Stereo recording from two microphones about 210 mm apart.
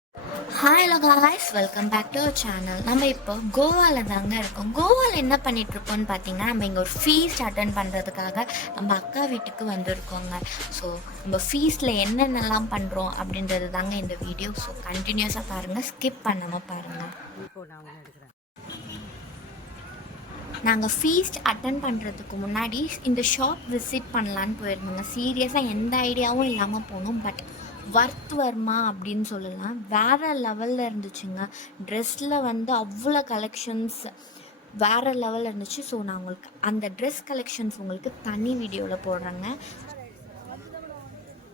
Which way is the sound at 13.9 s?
40° left (ahead or behind).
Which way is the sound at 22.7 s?
40° left (ahead or behind).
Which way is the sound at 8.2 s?
45° left (ahead or behind).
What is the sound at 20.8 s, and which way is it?
A woman's voice, 40° left (ahead or behind).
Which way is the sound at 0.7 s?
45° left (ahead or behind).